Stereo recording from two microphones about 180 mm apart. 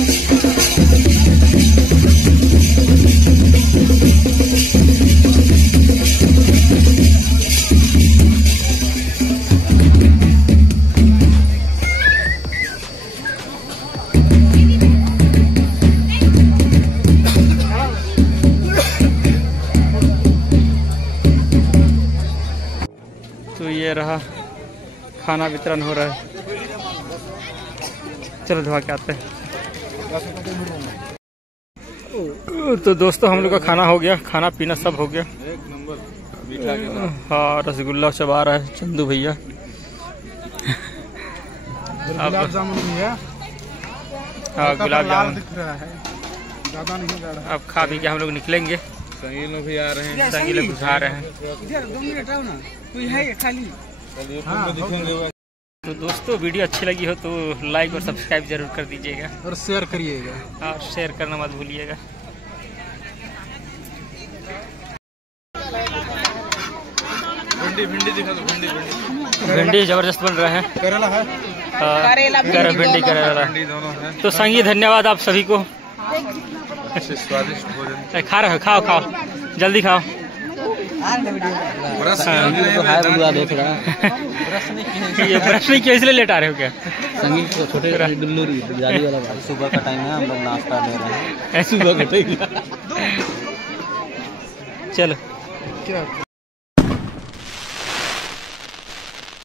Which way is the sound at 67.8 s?
55° left (ahead or behind).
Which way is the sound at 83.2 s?
35° right (ahead or behind).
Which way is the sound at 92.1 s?
40° right (ahead or behind).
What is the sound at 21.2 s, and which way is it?
Music, 50° right (ahead or behind).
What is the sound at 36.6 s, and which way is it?
Speech, 15° left (ahead or behind).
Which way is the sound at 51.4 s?
55° left (ahead or behind).